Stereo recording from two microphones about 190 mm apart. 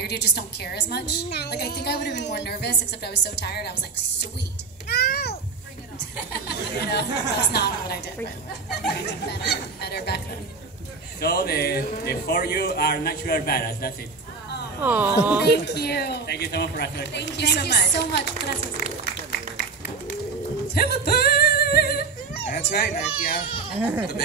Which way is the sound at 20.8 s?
55° left (ahead or behind).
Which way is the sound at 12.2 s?
60° left (ahead or behind).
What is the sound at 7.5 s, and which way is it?
A woman's voice, 60° left (ahead or behind).